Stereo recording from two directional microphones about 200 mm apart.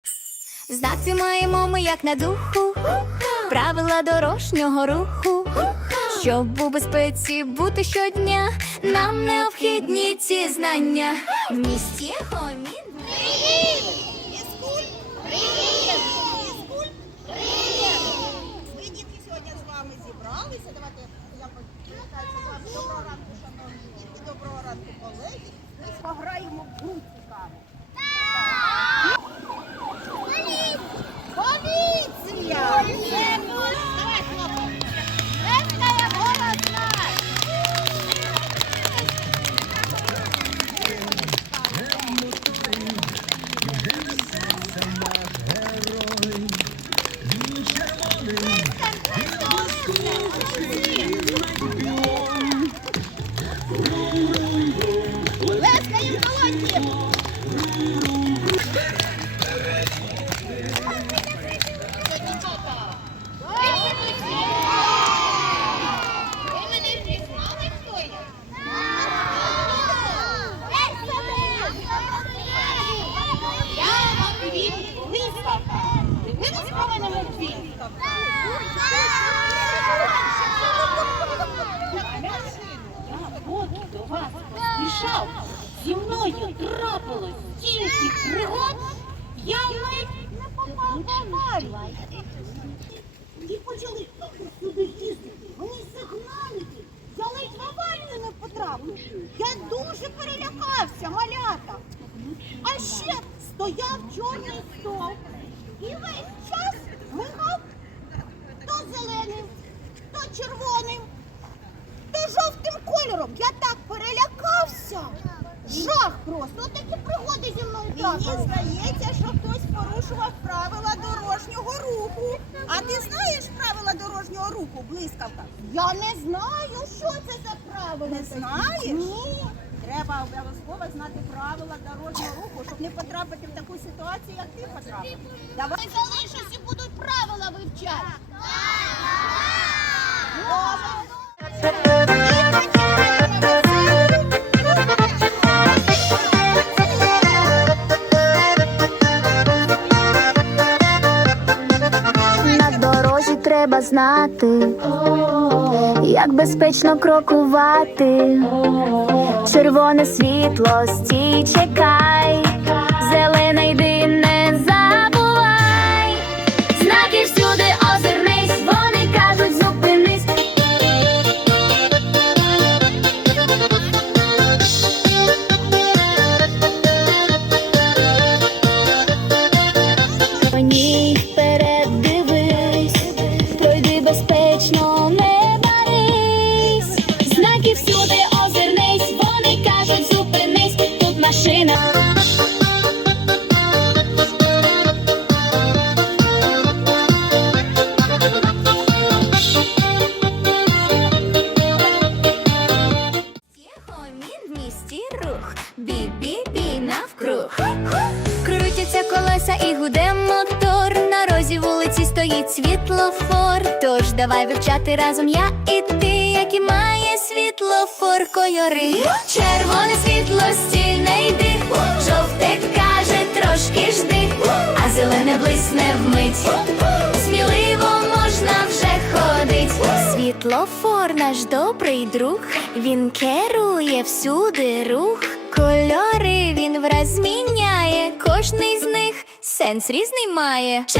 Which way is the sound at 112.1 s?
15° right (ahead or behind).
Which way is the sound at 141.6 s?
10° right (ahead or behind).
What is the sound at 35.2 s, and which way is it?
Children playing, 50° right (ahead or behind).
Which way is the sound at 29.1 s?
10° right (ahead or behind).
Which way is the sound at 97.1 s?
10° right (ahead or behind).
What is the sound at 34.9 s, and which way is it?
Run, 45° right (ahead or behind).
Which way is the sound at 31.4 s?
20° left (ahead or behind).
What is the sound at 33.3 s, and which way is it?
Music, 30° right (ahead or behind).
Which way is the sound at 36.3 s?
35° left (ahead or behind).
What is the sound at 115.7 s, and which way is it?
A child's voice, 15° right (ahead or behind).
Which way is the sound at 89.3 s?
10° right (ahead or behind).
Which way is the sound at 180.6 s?
35° right (ahead or behind).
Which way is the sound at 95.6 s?
15° right (ahead or behind).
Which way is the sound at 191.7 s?
15° right (ahead or behind).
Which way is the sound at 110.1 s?
15° right (ahead or behind).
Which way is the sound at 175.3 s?
20° right (ahead or behind).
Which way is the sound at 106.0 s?
10° right (ahead or behind).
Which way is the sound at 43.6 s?
40° left (ahead or behind).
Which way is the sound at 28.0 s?
5° left (ahead or behind).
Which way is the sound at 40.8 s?
20° left (ahead or behind).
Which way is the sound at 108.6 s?
15° right (ahead or behind).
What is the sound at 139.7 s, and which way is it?
Crowd, 15° left (ahead or behind).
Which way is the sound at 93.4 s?
15° right (ahead or behind).